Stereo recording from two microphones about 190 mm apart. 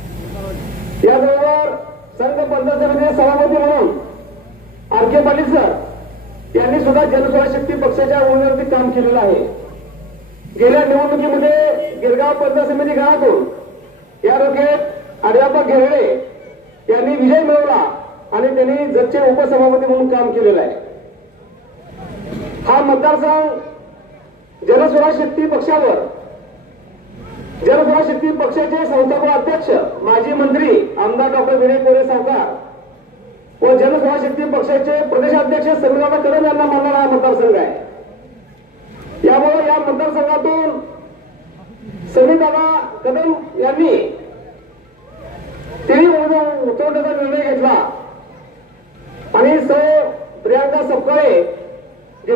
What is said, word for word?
याबरोबर संघ पंचायत समितीचे सभापती म्हणून आर के पाटील सर यांनी सुद्धा जनस्वशक्ती पक्षाच्या उमेदवारीवरती काम केलेलं आहे. गेल्या निवडणुकीमध्ये गिरगाव पंचायत समिती गावातून या रोखेत आर्याप्पा घेरडे यांनी विजय मिळवला आणि त्यांनी जतचे उपसभापती म्हणून काम केलेलं आहे. हा मतदारसंघ जनस्वशक्ती पक्षावर जनस्वशक्ती पक्षाचे संस्थापक अध्यक्ष माजी मंत्री आमदार डॉक्टर विनय कोरे सावकार व जनस्वशक्ती पक्षाचे प्रदेशाध्यक्ष समीरदादा कदम यांना मानणारा हा मतदारसंघ आहे. यामुळे या मतदारसंघातून समीरदादा कदम यांनी तिन्ही उमेदवार उतरवण्याचा निर्णय घेतला आणि सौ प्रियांका सपकाळे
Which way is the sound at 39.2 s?
50° right (ahead or behind).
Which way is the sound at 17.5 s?
50° right (ahead or behind).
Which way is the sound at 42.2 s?
50° right (ahead or behind).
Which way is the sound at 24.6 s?
50° right (ahead or behind).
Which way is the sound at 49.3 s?
50° right (ahead or behind).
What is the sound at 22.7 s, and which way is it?
A man's voice, 50° right (ahead or behind).